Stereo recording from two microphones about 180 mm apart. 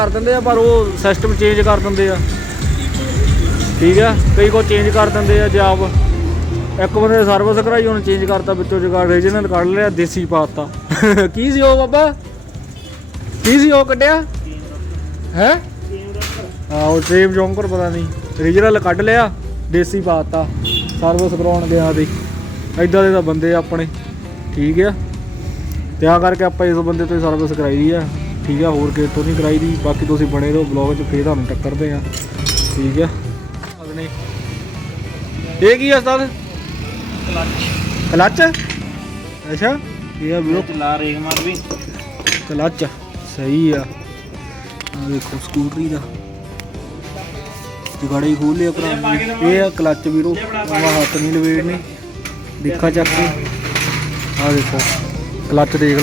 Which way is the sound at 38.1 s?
15° left (ahead or behind).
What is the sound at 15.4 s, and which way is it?
Speech, 30° left (ahead or behind).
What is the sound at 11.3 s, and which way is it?
Speech, 20° left (ahead or behind).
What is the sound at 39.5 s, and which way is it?
Speech, 15° left (ahead or behind).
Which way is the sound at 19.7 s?
10° right (ahead or behind).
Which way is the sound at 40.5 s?
15° right (ahead or behind).